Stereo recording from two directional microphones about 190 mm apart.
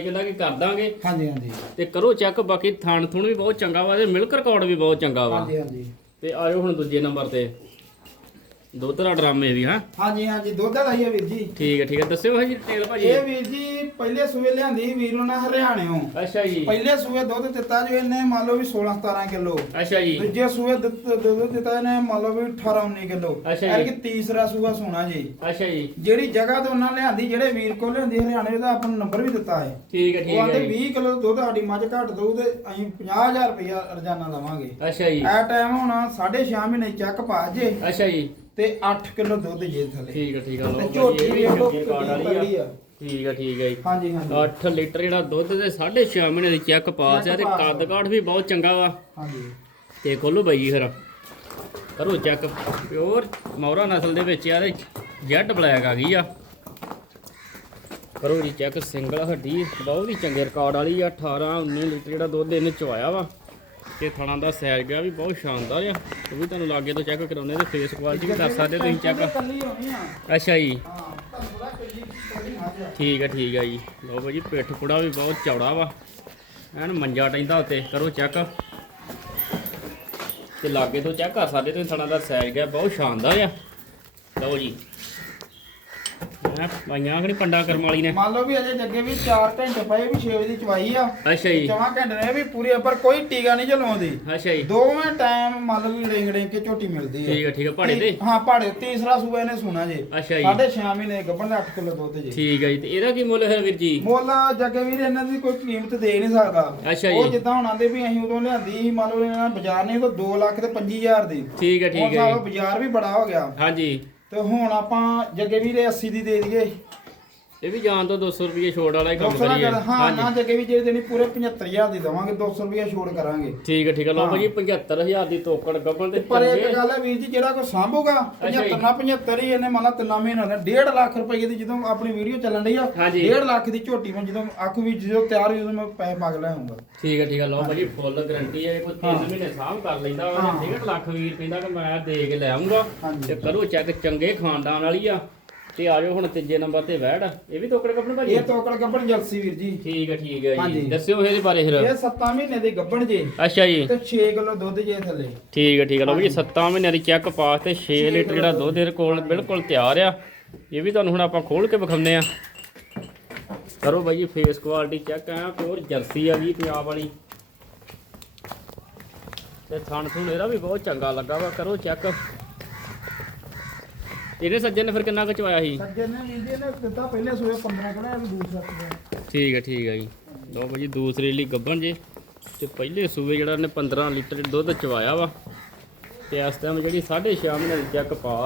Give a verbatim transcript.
ਕਹਿੰਦਾ ਕਿ ਕਰ ਦਾਂਗੇ। ਹਾਂਜੀ ਹਾਂਜੀ ਤੇ ਕਰੋ ਚੈੱਕ। ਬਾਕੀ ਥਣ ਥੁਣ ਵੀ ਬਹੁਤ ਚੰਗਾ ਵਾ ਤੇ ਮਿਲਕ ਰਿਕਾਰਡ ਵੀ ਬਹੁਤ ਚੰਗਾ ਵਾ। ਹਾਂਜੀ ਹਾਂਜੀ ਤੇ ਆਇਓ ਹੁਣ ਦੂਜੇ ਨੰਬਰ ਤੇ ਦੁੱਧ ਦਾ ਡਰਮ ਇਹ ਵੀ। ਹਾਂ ਹਾਂਜੀ ਹਾਂਜੀ ਦੁੱਧ ਵਾਲਾ ਹੀ ਆ ਵੀਰ ਜੀ। ਠੀਕ ਹੈ ਠੀਕ ਹੈ ਦੱਸਿਓ ਭਾਜੀ ਡਿਟੇਲ ਭਾਜੀ। ਇਹ ਵੀਰ ਜੀ ਪਹਿਲੇ ਸੂਏ ਲਿਆਂਦੀ ਵੀਰ ਉਹਨਾਂ ਹਰਿਆਣਿਓਂ। ਅੱਛਾ ਜੀ ਪਹਿਲੇ ਸੂਏ ਦੁੱਧ ਦਿੱਤਾ ਜੋ ਇਹਨੇ ਮੰਨ ਲਓ ਵੀ ਸੋਲਾਂ ਸਤਾਰਾਂ ਕਿਲੋ। ਅੱਛਾ ਜੀ ਦੂਜੇ ਸੂਏ ਦੁੱਧ ਦਿੱਤਾ ਇਹਨੇ ਮੰਨ ਲਓ ਵੀ ਅਠਾਰਾਂ ਉੱਨੀ ਕਿਲੋ। ਅੱਛਾ ਜੀ ਕਿ ਤੀਸਰਾ ਸੂਆ ਸੋਨਾ ਜੀ। ਅੱਛਾ ਜੀ ਜਿਹੜੀ ਜਗ੍ਹਾ ਤੋਂ ਉਹਨਾਂ ਲਿਆਂਦੀ ਜਿਹੜੇ ਵੀਰ ਕੋਲ ਲਿਆਂਦੀ ਹਰਿਆਣੇ ਦਾ ਆਪਾਂ ਨੂੰ ਨੰਬਰ ਵੀ ਦਿੱਤਾ ਹੈ। ਠੀਕ ਹੈ ਠੀਕ ਹੈ। ਉਹ ਆਂਦੇ ਵੀਹ ਕਿਲੋ ਦੁੱਧ ਸਾਡੀ ਮੱਝ ਘੱਟ ਦਊ ਤੇ ਅਸੀਂ ਪੰਜਾਹ ਹਜ਼ਾਰ ਰੁਪਇਆ ਰੋਜ਼ਾਨਾ ਲਵਾਂਗੇ। ਅੱਛਾ ਜੀ ਇਹ ਟਾਈਮ ਹੁਣ ਸਾਢੇ ਛੇ ਮਹੀਨੇ ਚੱਕ ਪਾ ਜੇ। ਅੱਛਾ ਜੀ ਤੇ ਅੱਠ ਕਿਲੋ ਦੁੱਧ ਜੇ ਥੱਲੇ। ਠੀਕ ਹੈ ਠੀਕ ਹੈ। ਲੋ ਝੋਟੀ ਵੀ ਕਾਰਡ ਵਾਲੀ ਆ। ਠੀਕ ਹੈ ਠੀਕ ਹੈ ਜੀ। ਹਾਂਜੀ ਹਾਂਜੀ ਅੱਠ ਲੀਟਰ ਜਿਹੜਾ ਦੁੱਧ ਤੇ ਸਾਢੇ ਛੇ ਮਹੀਨੇ ਦੀ ਚੈੱਕ ਪਾਸ ਆ ਤੇ ਕੱਦ ਕਾਠ ਵੀ ਬਹੁਤ ਚੰਗਾ ਵਾ। ਹਾਂਜੀ ਤੇ ਖੋਲੋ ਬਾਈ ਜੀ ਫਿਰ ਕਰੋ ਚੈੱਕ। ਪਿਓਰ ਮੌਰਾ ਨਸਲ ਦੇ ਵਿੱਚ ਯਾਰ ਜੈਡ ਬਲੈਕ ਆ ਗਈ ਆ। ਕਰੋ ਜੀ ਚੈੱਕ। ਸਿੰਗਲ ਹੱਡੀ ਬਹੁਤ ਹੀ ਚੰਗੇ ਰਿਕਾਰਡ ਵਾਲੀ ਆ। ਅਠਾਰਾਂ ਉੱਨੀ ਲੀਟਰ ਜਿਹੜਾ ਦੁੱਧ ਇਹਨੇ ਚਵਾਇਆ ਵਾ ਤੇ ਥਣਾ ਦਾ ਸਾਈਜ਼ ਗਿਆ ਵੀ ਬਹੁਤ ਸ਼ਾਨਦਾਰ ਆ। ਉਹ ਵੀ ਤੁਹਾਨੂੰ ਲਾਗੇ ਤੋਂ ਚੈੱਕ ਕਰਾਉਣੇ ਤੇ ਫੇਸ ਕੁਆਲਿਟੀ ਵੀ ਕਰ ਸਕਦੇ ਤੁਸੀਂ ਚੈੱਕ। ਅੱਛਾ ਜੀ ਠੀਕ ਹੈ ਠੀਕ ਹੈ ਜੀ। ਲਓ ਭਾਜੀ ਪਿੱਠ ਪੁੜਾ ਵੀ ਬਹੁਤ ਚੌੜਾ ਵਾ ਐਨ ਮੰਜਾ ਟੈਂਦਾ ਉੱਤੇ। ਕਰੋ ਚੈੱਕ ਤੇ ਲਾਗੇ ਤੋਂ ਚੈੱਕ ਕਰ ਸਕਦੇ ਤੁਸੀਂ ਥਣਾ ਦਾ ਸਾਈਜ਼ ਗਿਆ ਬਹੁਤ ਸ਼ਾਨਦਾਰ ਆ। ਲਓ ਜੀ ਪਾਈਆਂ ਕਿ ਪੰਡਾ ਕਰਮ ਵਾਲੀ ਨੇ ਮੰਨ ਲਓ ਵੀ ਅਜੇ ਜੱਗੇ ਵੀ ਚਾਰ ਘੰਟੇ ਪਏ ਵੀ ਛੇ ਵਜੇ ਦੀ ਚਵਾਈ ਆ। ਅੱਛਾ ਜੀ ਚੌਵਾਂ ਘੰਟੇ ਨੇ ਵੀ ਪੂਰੇ ਪਰ ਕੋਈ ਟੀਕਾ ਨਹੀਂ ਚਲਾਉਂਦੀ। ਅੱਛਾ ਜੀ ਦੋਵੇਂ ਟਾਈਮ ਮੰਨ ਲਓ ਵੀ ਡਿੰਗ ਡਿੰਗ ਕੇ ਝੋਟੀ ਮਿਲਦੀ ਹੈ। ਠੀਕ ਹੈ ਠੀਕ ਹੈ। ਭਾੜੇ ਤੇ ਹਾਂ ਭਾੜੇ ਤੀਸਰਾ ਸੂਆ ਇਹਨੇ ਸੁਣਾ ਜੇ। ਅੱਛਾ ਜੀ ਸਾਢੇ ਛੇ ਮਹੀਨੇ ਗੱਭਣ ਦੇ ਅੱਠ ਕਿਲੋ ਦੁੱਧ ਜੇ। ਠੀਕ ਹੈ ਜੀ ਤੇ ਇਹਦਾ ਕੀ ਮੁੱਲ ਹੈ ਵੀਰ ਜੀ? ਮੁੱਲ ਜੱਗੇ ਵੀਰ ਇਹਨਾਂ ਦੀ ਕੋਈ ਕੀਮਤ ਦੇ ਨਹੀਂ ਸਕਦਾ। ਅੱਛਾ ਜੀ ਉਹ ਜਿੱਦਾਂ ਹੁਣ ਆਂਦੇ ਵੀ ਅਸੀਂ ਉਦੋਂ ਲਿਆਂਦੀ ਸੀ ਮੰਨ ਲਓ ਇਹਨਾਂ ਬਾਜ਼ਾਰ ਨੇ ਤਾਂ ਦੋ ਲੱਖ ਤੇ ਪੰਜੀ ਹਜ਼ਾਰ ਦੀ। ਠੀਕ ਹੈ ਠੀਕ ਹੈ। ਬਾਜ਼ਾਰ ਵੀ ਬੜਾ ਹੋ ਗਿਆ। ਹਾਂਜੀ ਤੇ ਹੁਣ ਆਪਾਂ ਜੱਗੇ ਵੀਰੇ ਅੱਸੀ ਦੀ ਦੇ ਦਈਏ। ਇਹ ਵੀ ਜਾਣ ਤੋਂ ਦੋ ਸੌ ਰੁਪਏ ਛੋੜ ਵਾਲਾ ਹੀ ਕੰਮ ਕਰੀਏ। ਹਾਂ ਨਾ ਜੱਗੇ ਵੀ ਜਿਹੜੇ ਦੇਣੀ ਪੂਰੇ ਪਝੱਤਰ ਹਜ਼ਾਰ ਦੀ ਦਵਾਂਗੇ ਦੋ ਸੌ ਰੁਪਏ ਛੋੜ ਕਰਾਂਗੇ। ਠੀਕ ਹੈ ਠੀਕ ਹੈ। ਲਓ ਭਾਜੀ ਪਝੱਤਰ ਹਜ਼ਾਰ ਦੀ ਤੋਕੜ ਗੱਭਣ ਤੇ ਪਰ ਇੱਕ ਗੱਲ ਹੈ ਵੀਰ ਜੀ ਜਿਹੜਾ ਕੋਈ ਸਾਂਭੂਗਾ ਪਝੱਤਰ ਨਾ ਪਝੱਤਰ ਹੀ ਇਹਨੇ ਮੰਨ ਲਾ ਤਿੰਨਾਂ ਮਹੀਨਿਆਂ ਦਾ ਡੇਢ ਲੱਖ ਰੁਪਏ ਦੀ ਜਦੋਂ ਆਪਣੀ ਵੀਡੀਓ ਚੱਲਣ ਰਹੀ ਆ ਡੇਢ ਲੱਖ ਦੀ ਝੋਟੀ ਮੈਂ ਜਦੋਂ ਅੱਖ ਵੀ ਜਦੋਂ ਤਿਆਰ ਹੋਈ ਉਦੋਂ ਮੈਂ ਪੈਸੇ ਮੰਗ ਲਿਆ ਆਉਂਗਾ। ਠੀਕ ਹੈ ਠੀਕ ਹੈ। ਲਓ ਭਾਜੀ ਫੁੱਲ ਗਾਰੰਟੀ ਹੈ ਕੋਈ ਤਿੰਨ ਮਹੀਨੇ ਸਾਂਭ ਕਰ ਲੈਂਦਾ ਉਹਨੇ ਡੇਢ ਲੱਖ ਵੀਰ ਕਹਿੰਦਾ ਕਿ ਮੈਂ ਦੇ ਕੇ ਲੈ ਆਉਂਗਾ। ਤੇ ਕਰੋ ਚੈੱਕ ਚੰਗੇ ਖਾਨਦਾਨ ਵਾਲੀ ਆ। ਤੇ ਆ ਜਾਓ ਹੁਣ ਤੀਜੇ ਨੰਬਰ ਤੇ ਵੈੜ। ਇਹ ਵੀ ਤੋਕੜ ਗੱਭਣ ਭਾਜੀ? ਇਹ ਤੋਕੜ ਗੱਭਣ ਜਲਸੀ ਵੀਰ ਜੀ। ਠੀਕ ਹੈ ਠੀਕ ਹੈ ਜੀ। ਦੱਸਿਓ ਇਹਦੇ ਬਾਰੇ ਫਿਰ। ਇਹ ਸੱਤਾਂ ਮਹੀਨੇ ਦੀ ਗੱਭਣ ਜੇ। ਅੱਛਾ ਜੀ ਤੇ ਛੇ ਕਿਲੋ ਦੁੱਧ ਜੇ ਥੱਲੇ। ਠੀਕ ਹੈ ਠੀਕ ਹੈ। ਲਓ ਜੀ ਸੱਤਾਂ ਮਹੀਨਿਆਂ ਦੀ ਚੈੱਕ ਪਾਸ ਤੇ ਛੇ ਲੀਟਰ ਜਿਹੜਾ ਦੁੱਧ ਇਹਦੇ ਕੋਲ ਬਿਲਕੁਲ ਤਿਆਰ ਆ। ਇਹ ਵੀ ਤੁਹਾਨੂੰ ਹੁਣ ਆਪਾਂ ਖੋਲ ਕੇ ਵਿਖਾਉਂਦੇ ਆ। ਕਰੋ ਬਾਈ ਜੀ ਫੇਸ ਕੁਆਲਿਟੀ ਚੈੱਕ ਆ ਪਿਓਰ ਜਰਸੀ ਆ ਜੀ ਪੰਜਾਬ ਵਾਲੀ ਤੇ ਥਣ ਥੁਣ ਇਹਦਾ ਵੀ ਬਹੁਤ ਚੰਗਾ ਲੱਗਾ ਵਾ। ਕਰੋ ਚੈੱਕ। ਇਹਨੇ ਸੱਜਣ ਨੇ ਫਿਰ ਕਿੰਨਾ ਕੁ ਚਵਾਇਆ ਸੀ? ਸੱਜਣ ਨੇ ਵੀਰ ਜੀ ਇਹਨੇ ਦਿੱਤਾ ਪਹਿਲੇ ਸੂਏ ਪੰਦਰਾਂ ਕਿਲੋ ਵੀ ਦੂਸਰਾ ਸੂਆ। ਠੀਕ ਹੈ ਠੀਕ ਹੈ ਜੀ। ਲਓ ਭਾਜੀ ਦੂਸਰੇ ਲਈ ਗੱਭਣ ਜੇ ਤੇ ਪਹਿਲੇ ਸੂਏ ਜਿਹੜਾ ਇਹਨੇ ਪੰਦਰਾਂ ਲੀਟਰ ਦੁੱਧ ਚਵਾਇਆ ਵਾ ਤੇ ਇਸ ਟਾਈਮ ਜਿਹੜੀ ਸਾਢੇ ਛੇ ਮਹੀਨੇ ਦੀ ਚੈੱਕ ਪਾ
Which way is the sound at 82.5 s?
40° left (ahead or behind).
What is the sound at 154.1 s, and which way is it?
Speech, 20° right (ahead or behind).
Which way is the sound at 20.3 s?
10° right (ahead or behind).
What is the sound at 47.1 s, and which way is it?
Speech, 50° left (ahead or behind).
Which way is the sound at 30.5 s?
25° right (ahead or behind).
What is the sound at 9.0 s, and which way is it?
Speech, 40° left (ahead or behind).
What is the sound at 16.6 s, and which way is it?
A man's voice, 30° right (ahead or behind).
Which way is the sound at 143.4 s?
55° right (ahead or behind).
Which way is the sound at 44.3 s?
30° left (ahead or behind).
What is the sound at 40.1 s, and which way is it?
A man's voice, 55° right (ahead or behind).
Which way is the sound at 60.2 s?
20° left (ahead or behind).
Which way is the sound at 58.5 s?
30° left (ahead or behind).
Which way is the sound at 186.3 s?
30° left (ahead or behind).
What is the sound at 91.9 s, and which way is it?
Speech, 5° right (ahead or behind).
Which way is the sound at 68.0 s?
55° left (ahead or behind).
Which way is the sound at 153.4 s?
Centre (ahead or behind).